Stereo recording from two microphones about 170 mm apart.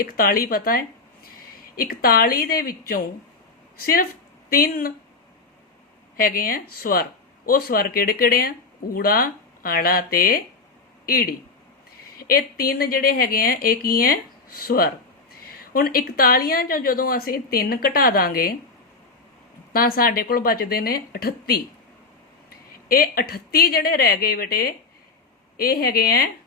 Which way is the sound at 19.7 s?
60° left (ahead or behind).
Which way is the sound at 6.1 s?
60° left (ahead or behind).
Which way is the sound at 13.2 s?
60° left (ahead or behind).